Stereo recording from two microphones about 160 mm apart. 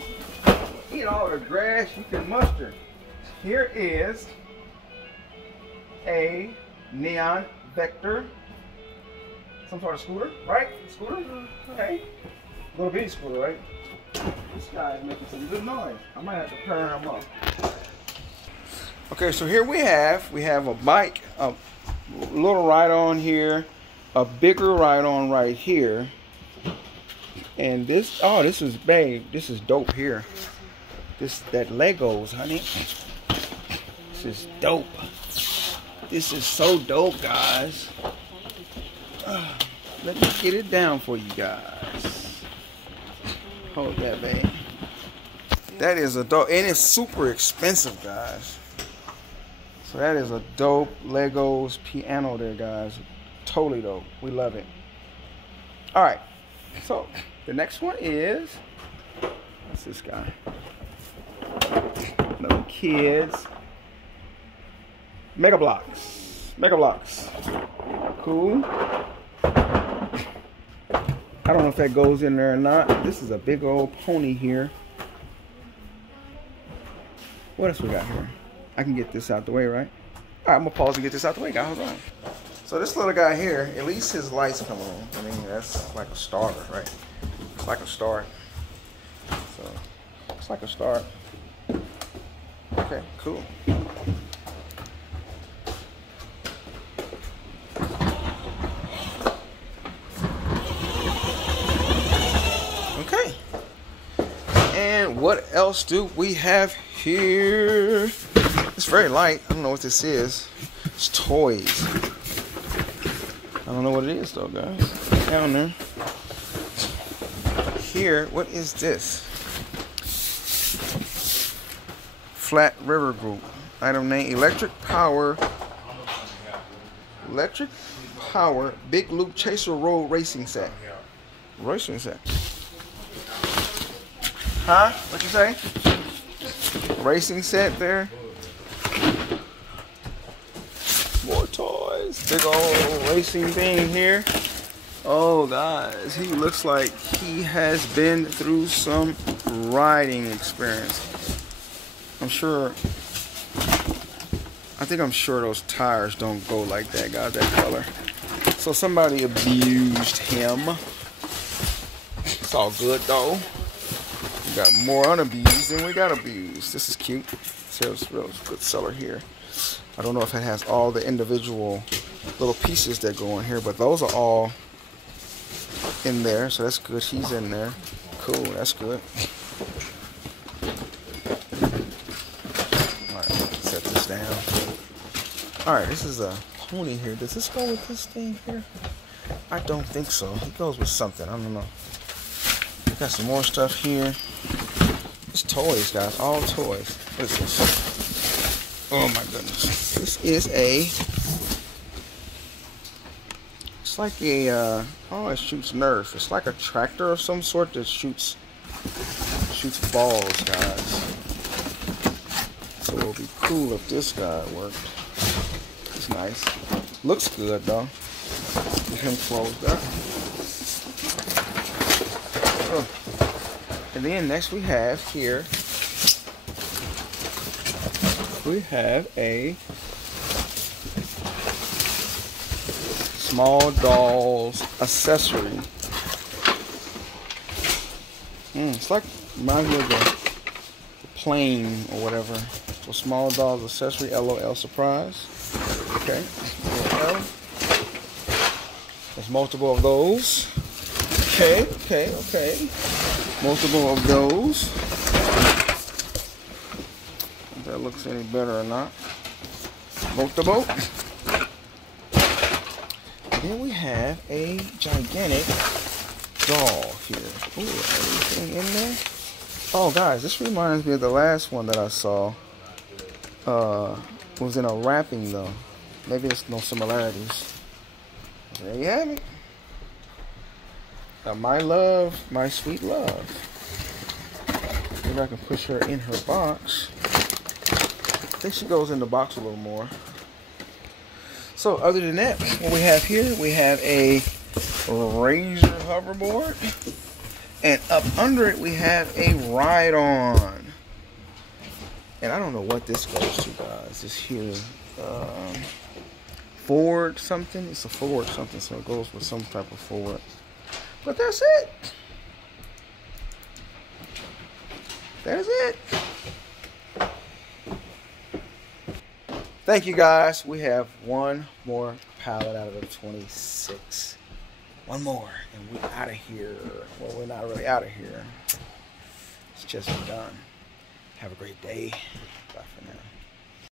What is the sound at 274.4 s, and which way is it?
Speech, 15° right (ahead or behind).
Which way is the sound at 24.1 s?
40° right (ahead or behind).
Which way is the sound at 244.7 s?
45° right (ahead or behind).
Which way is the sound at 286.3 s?
50° right (ahead or behind).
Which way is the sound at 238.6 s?
45° right (ahead or behind).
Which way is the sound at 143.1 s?
30° right (ahead or behind).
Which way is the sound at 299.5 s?
15° right (ahead or behind).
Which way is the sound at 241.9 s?
15° right (ahead or behind).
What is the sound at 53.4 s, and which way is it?
Speech, 15° right (ahead or behind).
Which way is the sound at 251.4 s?
35° right (ahead or behind).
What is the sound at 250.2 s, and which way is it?
Speech, 55° right (ahead or behind).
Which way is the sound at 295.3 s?
25° right (ahead or behind).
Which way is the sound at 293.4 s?
45° right (ahead or behind).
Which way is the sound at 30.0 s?
15° right (ahead or behind).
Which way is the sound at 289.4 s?
25° right (ahead or behind).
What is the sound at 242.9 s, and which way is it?
Speech, 40° right (ahead or behind).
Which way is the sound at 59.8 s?
40° right (ahead or behind).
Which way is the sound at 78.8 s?
70° right (ahead or behind).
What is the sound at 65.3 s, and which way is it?
Speech, 50° right (ahead or behind).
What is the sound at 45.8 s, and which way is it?
Speech, centre (ahead or behind).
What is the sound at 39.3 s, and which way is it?
Speech, 45° right (ahead or behind).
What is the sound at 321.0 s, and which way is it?
Speech, 10° left (ahead or behind).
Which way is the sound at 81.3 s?
5° right (ahead or behind).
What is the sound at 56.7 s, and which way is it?
Speech, 30° right (ahead or behind).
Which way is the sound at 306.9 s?
10° right (ahead or behind).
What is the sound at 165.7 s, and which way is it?
Speech, 25° right (ahead or behind).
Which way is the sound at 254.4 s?
35° right (ahead or behind).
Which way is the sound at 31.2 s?
30° right (ahead or behind).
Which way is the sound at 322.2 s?
5° right (ahead or behind).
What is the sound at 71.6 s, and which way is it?
Speech, 70° right (ahead or behind).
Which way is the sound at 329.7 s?
Centre (ahead or behind).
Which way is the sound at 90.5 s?
10° left (ahead or behind).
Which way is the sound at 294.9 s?
10° right (ahead or behind).